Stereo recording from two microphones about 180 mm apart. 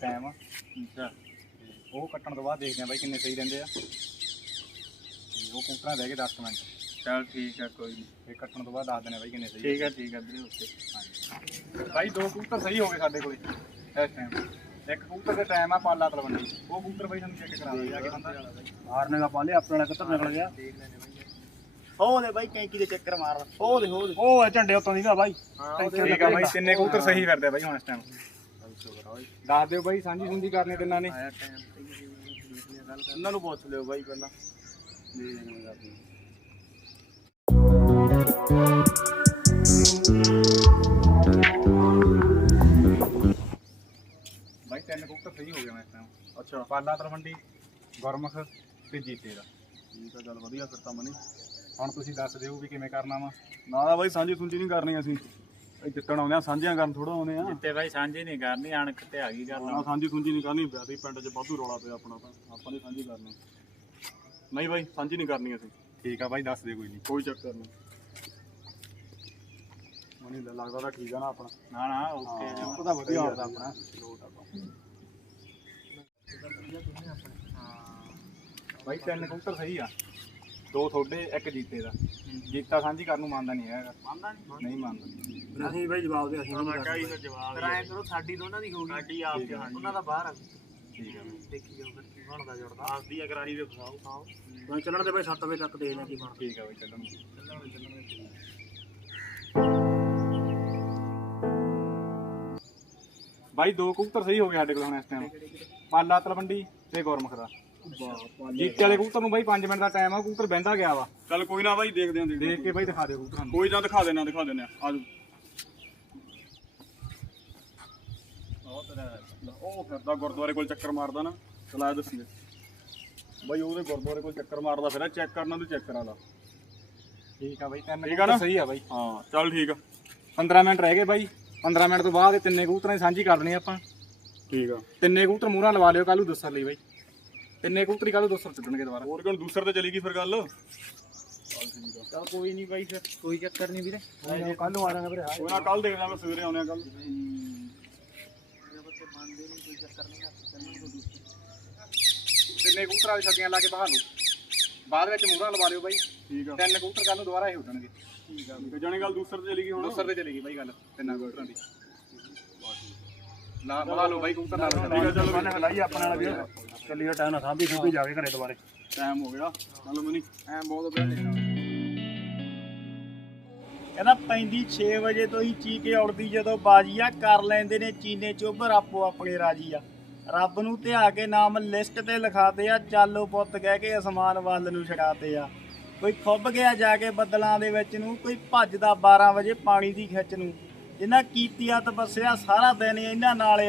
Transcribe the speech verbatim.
time ਅੱਛਾ ਉਹ ਕੱਟਣ ਤੋਂ ਬਾਅਦ ਦੇਖਦੇ ਆ ਬਾਈ ਕਿੰਨੇ ਸਹੀ ਰਹਿੰਦੇ ਆ ਤੇ ਉਹ ਕਬੂਤਰਾਂ ਰਹਿ ਗਏ ਦਸ ਮਿੰਟ ਚੱਲ ਠੀਕ ਆ ਕੋਈ ਨਹੀਂ ਫਿਰ ਕੱਟਣ ਤੋਂ ਬਾਅਦ ਦੱਸ ਦਿੰਦੇ ਬਾਈ ਕਿੰਨੇ ਸਹੀ ਠੀਕ ਆ ਠੀਕ ਆ ਵੀਰੇ ਓਕੇ ਹਾਂਜੀ ਬਾਈ ਦੋ ਕਬੂਤਰ ਸਹੀ ਹੋ ਗਏ ਸਾਡੇ ਕੋਲੇ ਇਸ ਟਾਈਮ ਇੱਕ ਕਬੂਤਰ ਦਾ ਟਾਈਮ ਆ ਪਾਲਾ ਤਲਵੰਡੀ ਉਹ ਕਬੂਤਰ ਬਾਈ ਸਾਨੂੰ ਚੈੱਕ ਕਰਾ ਦੇ ਆ ਕੇ ਬੰਦਾ ਹਾਰਨੇ ਦਾ ਪਾਲੇ ਆਪਣੇ ਵਾਲਾ ਕਿੱਧਰ ਨਿਕਲ ਗਿਆ ਦੇਖ ਲੈਣੇ ਬਾਈ ਹੋ ਦੇ ਬਾਈ ਕੈਂਕੀ ਦੇ ਚੱਕਰ ਮਾਰਦਾ ਹੋ ਦੇ ਹੋ ਦੇ ਉਹ ਝੰਡੇ ਉੱਤੋਂ ਦੀ ਨਾ ਬਾਈ ਹਾਂ ਠੀਕ ਆ ਬਾਈ ਤਿੰਨੇ ਕਬੂਤਰ ਸਹੀ ਫਿਰਦੇ ਬਾਈ ਹੁਣ ਇਸ ਟਾਈਮ ਦੱਸ ਦਿਓ ਬਾਈ ਸਾਂਝੀ ਸੁੰਝੀ ਕਰਨੇ ਤਿੰਨਾਂ ਨੇ ਇਹਨਾਂ ਨੂੰ ਪੁੱਛ ਲਿਓ ਬਾਈ ਪਹਿਲਾਂ ਦੇ ਦੇਣਗੇ ਆਪਣੀ ਬਾਈ ਤਿੰਨ ਕਬੂਤਰ ਸਹੀ ਹੋ ਗਏ ਮੈਂ ਇਸ ਟਾਈਮ ਅੱਛਾ ਪਾਲਾ ਤਲਵੰਡੀ ਗੁਰਮੁਖ ਤੇ ਜੀਤੇ ਦਾ ਠੀਕ ਆ ਚੱਲ ਵਧੀਆ ਫਿਰ ਤਾਂ ਮਨੀ ਹੁਣ ਤੁਸੀਂ ਦੱਸ ਦਿਓ ਵੀ ਕਿਵੇਂ ਕਰਨਾ ਵਾ ਨਾ ਬਾਈ ਸਾਂਝੀ ਸੁੰਝੀ ਨਹੀਂ ਕਰਨੀ ਅਸੀਂ ਜਿੱਤਣ ਆਉਂਦੇ ਆ ਸਾਂਝੀਆਂ ਕਰਨ ਥੋੜਾ ਆਉਂਦੇ ਆ ਜਿੱਤੇ ਬਾਈ ਸਾਂਝੀ ਨਹੀਂ ਕਰਨੀ ਅਣਖ ਤੇ ਆ ਗਈ ਕਰਨਾ ਸਾਂਝੀ ਸੁੰਝੀ ਨਹੀਂ ਕਰਨੀ ਵੈਸੇ ਪਿੰਡ 'ਚ ਵਾਧੂ ਰੌਲਾ ਪਿਆ ਆਪਣਾ ਤਾਂ ਆਪਾਂ ਨੇ ਸਾਂਝੀ ਕਰਨੀ ਨਹੀਂ ਬਾਈ ਸਾਂਝੀ ਨਹੀਂ ਕਰਨੀ ਅਸੀਂ ਠੀਕ ਆ ਬਾਈ ਦੱਸ ਦੇ ਕੋਈ ਨਹੀਂ ਕੋਈ ਚੱਕਰ ਨਹੀਂ ਮਨੀ ਲੱਗਦਾ ਤਾਂ ਠੀਕ ਆ ਨਾ ਆਪਣਾ ਨਾ ਨਾ ਓਕੇ ਉਹ ਤਾਂ ਵਧੀਆ ਹੁੰਦਾ ਆਪਣਾ ਲੋਟ ਆਪਾਂ ਹਾਂ ਬਾਈ ਤਿੰਨ ਕਬੂਤਰ ਸਹੀ ਆ ਦੋ ਤੁਹਾਡੇ ਇੱਕ ਜੀਤੇ ਦਾ ਜੀਤਾ ਸਾਂਝੀ ਕਰਨ ਨੂੰ ਮੰਨਦਾ ਨਹੀਂ ਹੈਗਾ ਮੰਨਦਾ ਨਹੀਂ ਮੰਨਦਾ ਅਸੀਂ ਬਾਈ ਜਵਾਬ ਦੇ ਅਸੀਂ ਮੈਂ ਕਹਾਂ ਇਹ ਜਵਾਬ ਕਰਾਏ ਕਰੋ ਸਾਡੀ ਦੋਨਾਂ ਦੀ ਹੋ ਗਈ ਸਾਡੀ ਆਪ ਦੀ ਉਹਨਾਂ ਦਾ ਬਾਹਰ ਆ ਠੀਕ ਹੈ ਦੇਖੀ ਜਾਓ ਫਿਰ ਕੀ ਬਣਦਾ ਜੁੜਦਾ ਆਪਦੀ ਆ ਕਰਾਰੀ ਦੇ ਫਸਾਓ ਖਾਓ ਤੁਸੀਂ ਚੱਲਣ ਦੇ ਬਾਈ ਸੱਤ ਵਜੇ ਤੱਕ ਦੇਖ ਲੈ ਕੀ ਬਣਦਾ ਠੀਕ ਹੈ ਬਾਈ ਚੱਲਣ ਚੱਲਣ ਚੱਲਣ ਬਾਈ ਦੋ ਕਬੂਤਰ ਸਹੀ ਹੋ ਗਏ ਸਾਡੇ ਕੋਲ ਹੁਣ ਇਸ ਟਾਈਮ ਪਾਲਾ ਤਲਵੰਡੀ ਤੇ ਗੁਰਮੁਖ ਦਾ ਜੀਤੇ ਵਾਲੇ ਕਬੂਤਰ ਨੂੰ ਬਾਈ ਪੰਜ ਮਿੰਟ ਦਾ ਟਾਈਮ ਆ ਕਬੂਤਰ ਬਹਿੰਦਾ ਗਿਆ ਵਾ ਚੱਲ ਕੋਈ ਨਾ ਬਾਈ ਦੇਖਦੇ ਆਂ ਦੇਖ ਕੇ ਬਾਈ ਦਿਖਾ ਦਿਓ ਕਬੂਤਰਾਂ ਨੂੰ ਕੋਈ ਨਾ ਦਿਖਾ ਦੇਣਾ ਦਿਖਾ ਦਿੰਦੇ ਆ ਆਜੋ ਉਹ ਤੇਰਾ ਉਹ ਫਿਰਦਾ ਗੁਰਦੁਆਰੇ ਕੋਲ ਚੱਕਰ ਮਾਰਦਾ ਨਾ ਚਲਾ ਦੱਸੀਏ ਬਾਈ ਉਹਦੇ ਗੁਰਦੁਆਰੇ ਕੋਲ ਚੱਕਰ ਮਾਰਦਾ ਫਿਰ ਚੈੱਕ ਕਰਨਾ ਤੂੰ ਚੈੱਕ ਕਰਾ ਲਾ ਠੀਕ ਆ ਬਾਈ ਤਿੰਨ ਕਬੂਤਰ ਸਹੀ ਆ ਬਾਈ ਹਾਂ ਚੱਲ ਠੀਕ ਆ ਪੰਦਰਾਂ ਮਿੰਟ ਰਹਿ ਗਏ ਬਾਈ ਪੰਦਰਾਂ ਮਿੰਟ ਤੋਂ ਬਾਅਦ ਤਿੰਨੇ ਕਬੂਤਰਾਂ ਦੀ ਸਾਂਝੀ ਕਰ ਦੇਣੀ ਆਪਾਂ ਠੀਕ ਆ ਤਿੰਨੇ ਕਬੂਤਰ ਮੂਹਰਾਂ ਲਵਾ ਲਿਓ ਕੱਲ ਨੂੰ ਦੱਸਣ ਲਈ ਬਾਈ ਤਿੰਨੇ ਕਬੂਤਰੀ ਕੱਲ ਦੂਸਰ ਛੱਡਣਗੇ ਦੁਬਾਰਾ ਹੋਰ ਕਿਉਂ ਦੂਸਰ ਤੇ ਚਲੀ ਗਈ ਫਿਰ ਗੱਲ ਚੱਲ ਠੀਕ ਆ ਚੱਲ ਕੋਈ ਨਹੀਂ ਬਾਈ ਫਿਰ ਕੋਈ ਚੱਕਰ ਨਹੀਂ ਵੀਰੇ ਕੱਲ ਨੂੰ ਆ ਜਾਵਾਂਗੇ ਵੀਰੇ ਕੋਈ ਨਾ ਕੱਲ ਦੇਖ ਲਾਂਗੇ ਸਵੇਰੇ ਆਉਣੇ ਆ ਕੱਲ ਬੱਚੇ ਮੰਨਦੇ ਨਹੀਂ ਕੋਈ ਚੱਕਰ ਨਹੀਂ ਤਿੰਨੇ ਕਬੂਤਰਾਂ ਦੀ ਛੱਡੀਆਂ ਲਾ ਕੇ ਬਾਹਰ ਨੂੰ ਬਾਅਦ ਵਿੱਚ ਮੂਹਰਾਂ ਲਵਾ ਲਿਓ ਬਾਈ ਠੀਕ ਆ ਤਿੰਨ ਕਬੂਤਰ ਕੱਲ ਨੂੰ ਦੁਬਾਰਾ ਹੀ ਉੱਡਣਗੇ ਠੀਕ ਆ ਜਾਣੀ ਗੱਲ ਦੂਸਰ ਤੇ ਚਲੀ ਗਈ ਹੁਣ ਦੂਸਰ ਤੇ ਚਲੀ ਗਈ ਬਾਈ ਗੱਲ ਤਿੰਨਾਂ ਕਬੂਤਰਾਂ ਦੀ ਲਾ ਬਣਾ ਲਓ ਬਾਈ ਕਬੂਤਰ ਨਾਲ ਠੀਕ ਆ ਚਲੋ ਮੈਨੇ ਹਲਾਈ ਆਪਣੇ ਵਾਲਾ ਵੀਰ ਚੱਲੀਏ ਟਾਈਮ ਨਾਲ ਸਾਂਭੀ ਸੁਭੀ ਜਾ ਕੇ ਘਰੇ ਦੁਬਾਰੇ ਟਾਈਮ ਹੋ ਗਿਆ ਚਲੋ ਮਨੀ ਐ ਬਹੁਤ ਵਧੀਆ ਕਹਿੰਦਾ ਪੈਂਦੀ ਛੇ ਵਜੇ ਤੋਂ ਹੀ ਚੀਕੇ ਉੜਦੀ ਜਦੋਂ ਬਾਜੀ ਆ ਕਰ ਲੈਂਦੇ ਨੇ ਚੀਨੇ ਚੋਬਰ ਆਪੋ ਆਪਣੇ ਰਾਜੀ ਆ ਰੱਬ ਨੂੰ ਧਿਆ ਕੇ ਨਾਮ ਲਿਸਟ ਤੇ ਲਿਖਾਤੇ ਆ ਚਾਲੋ ਪੁੱਤ ਕਹਿ ਕੇ ਅਸਮਾਨ ਵੱਲ ਨੂੰ ਛਡਾਤੇ ਆ ਕੋਈ ਖੁੱਬ ਗਿਆ ਜਾ ਕੇ ਬੱਦਲਾਂ ਦੇ ਵਿੱਚ ਨੂੰ ਕੋਈ ਭੱਜਦਾ ਬਾਰਾਂ ਵਜੇ ਪਾਣੀ ਦੀ ਖਿੱਚ ਨੂੰ ਇਹਨਾਂ ਕੀਤੀ ਆ ਤਪੱਸਿਆ ਸਾਰਾ ਦਿਨ ਇਹਨਾਂ ਨਾਲ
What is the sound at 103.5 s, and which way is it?
A man's voice, 15° left (ahead or behind).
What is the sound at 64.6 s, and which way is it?
Speech, 15° left (ahead or behind).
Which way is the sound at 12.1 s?
5° right (ahead or behind).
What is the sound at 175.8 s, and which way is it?
Speech, centre (ahead or behind).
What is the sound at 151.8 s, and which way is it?
Squawk, 90° left.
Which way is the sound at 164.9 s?
5° right (ahead or behind).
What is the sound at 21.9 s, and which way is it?
Speech, 15° right (ahead or behind).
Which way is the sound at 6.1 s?
20° left (ahead or behind).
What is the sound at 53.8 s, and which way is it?
Speech, 20° left (ahead or behind).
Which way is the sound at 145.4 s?
15° right (ahead or behind).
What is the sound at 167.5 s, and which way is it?
A man's voice, centre (ahead or behind).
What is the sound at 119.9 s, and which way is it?
A man's voice, 10° left (ahead or behind).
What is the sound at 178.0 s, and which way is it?
Speech, 35° left (ahead or behind).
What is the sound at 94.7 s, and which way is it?
Speech, 15° right (ahead or behind).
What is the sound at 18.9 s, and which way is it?
Speech, 20° right (ahead or behind).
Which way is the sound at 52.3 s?
5° right (ahead or behind).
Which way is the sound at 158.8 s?
5° right (ahead or behind).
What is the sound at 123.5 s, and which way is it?
A man's voice, centre (ahead or behind).